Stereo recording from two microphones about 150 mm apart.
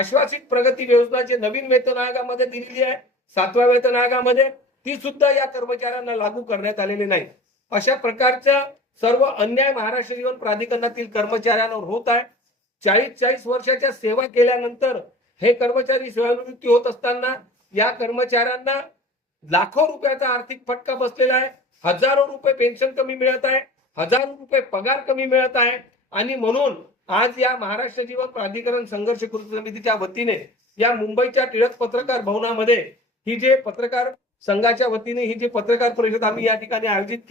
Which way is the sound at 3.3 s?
45° left (ahead or behind).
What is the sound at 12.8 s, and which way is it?
A man's voice, 45° left (ahead or behind).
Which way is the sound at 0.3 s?
45° left (ahead or behind).